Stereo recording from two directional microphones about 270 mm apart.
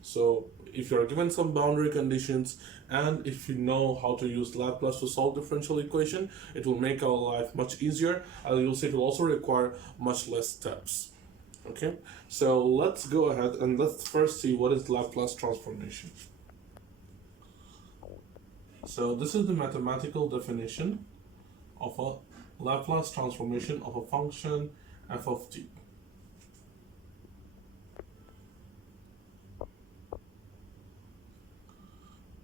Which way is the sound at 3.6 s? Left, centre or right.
Right.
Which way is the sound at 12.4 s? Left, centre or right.
Right.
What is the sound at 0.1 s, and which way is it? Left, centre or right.
Speech, right.